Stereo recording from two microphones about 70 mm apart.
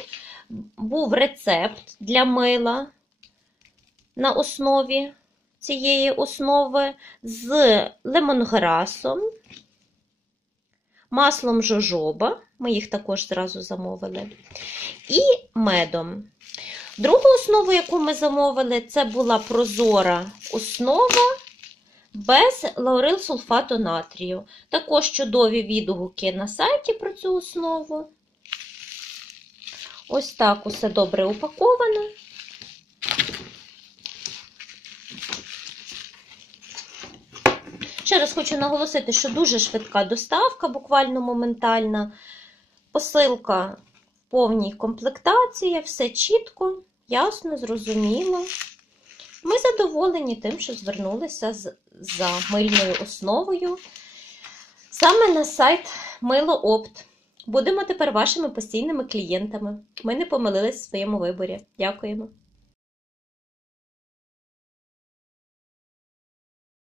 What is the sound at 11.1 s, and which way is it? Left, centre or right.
A child's voice, right.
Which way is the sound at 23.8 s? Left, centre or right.
Centre.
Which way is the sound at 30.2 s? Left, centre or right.
Right.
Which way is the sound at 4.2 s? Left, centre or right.
Right.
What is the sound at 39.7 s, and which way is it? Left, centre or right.
A woman's voice, right.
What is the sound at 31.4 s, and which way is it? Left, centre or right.
A woman's voice, centre.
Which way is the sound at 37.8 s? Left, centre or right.
Right.